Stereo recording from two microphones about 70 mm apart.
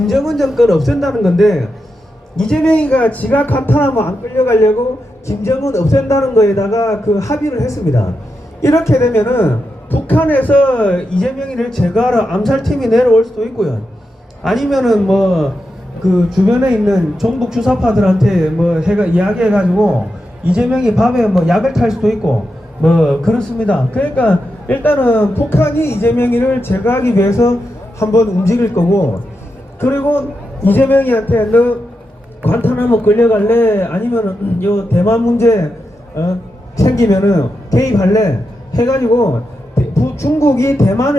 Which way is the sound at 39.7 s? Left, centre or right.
Left.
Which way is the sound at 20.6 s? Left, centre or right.
Centre.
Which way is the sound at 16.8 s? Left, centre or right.
Centre.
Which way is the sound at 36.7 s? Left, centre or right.
Left.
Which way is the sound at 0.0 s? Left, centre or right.
Centre.